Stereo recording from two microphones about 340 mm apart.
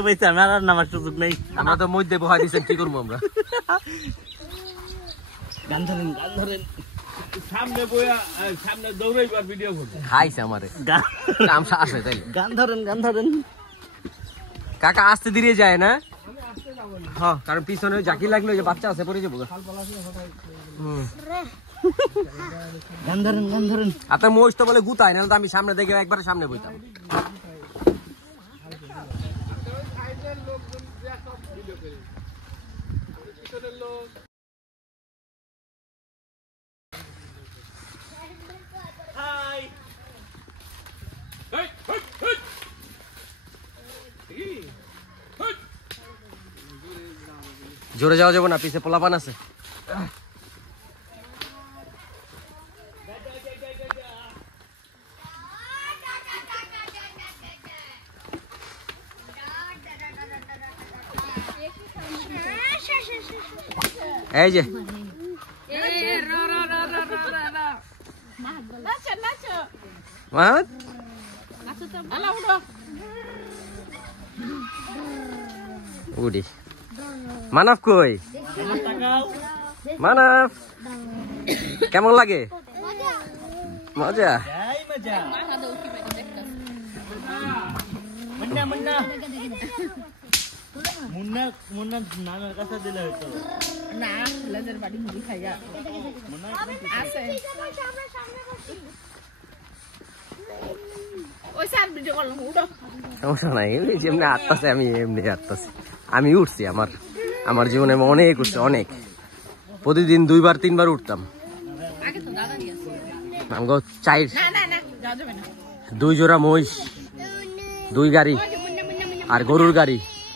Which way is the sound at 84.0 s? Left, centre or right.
Centre.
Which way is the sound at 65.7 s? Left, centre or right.
Right.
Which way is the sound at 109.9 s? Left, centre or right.
Centre.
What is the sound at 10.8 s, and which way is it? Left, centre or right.
Speech, centre.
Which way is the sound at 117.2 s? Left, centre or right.
Right.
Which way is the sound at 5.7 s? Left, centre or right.
Right.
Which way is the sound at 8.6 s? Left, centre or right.
Right.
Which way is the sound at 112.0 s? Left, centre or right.
Right.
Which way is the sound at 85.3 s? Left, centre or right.
Right.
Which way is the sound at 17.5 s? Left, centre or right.
Left.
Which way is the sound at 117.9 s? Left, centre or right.
Centre.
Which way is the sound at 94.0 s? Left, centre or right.
Right.